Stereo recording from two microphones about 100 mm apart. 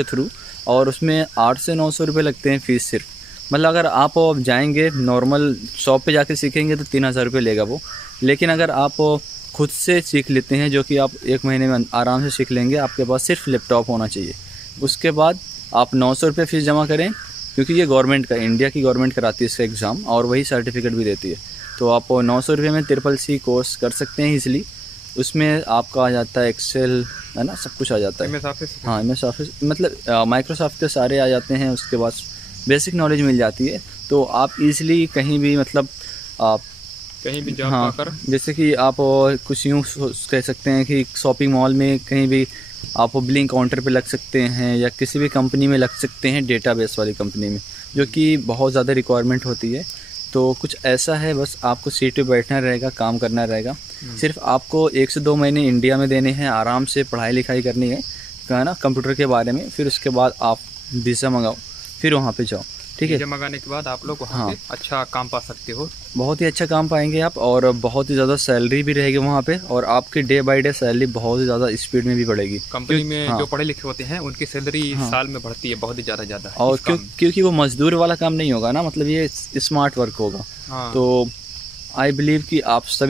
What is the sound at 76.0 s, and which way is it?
Cricket, 30° left (ahead or behind).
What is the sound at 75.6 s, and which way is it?
Cricket, 50° left (ahead or behind).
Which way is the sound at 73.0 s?
40° left (ahead or behind).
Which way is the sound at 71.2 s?
5° right (ahead or behind).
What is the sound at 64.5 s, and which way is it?
Cricket, 30° left (ahead or behind).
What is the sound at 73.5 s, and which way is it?
Speech, 30° left (ahead or behind).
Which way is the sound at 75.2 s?
35° left (ahead or behind).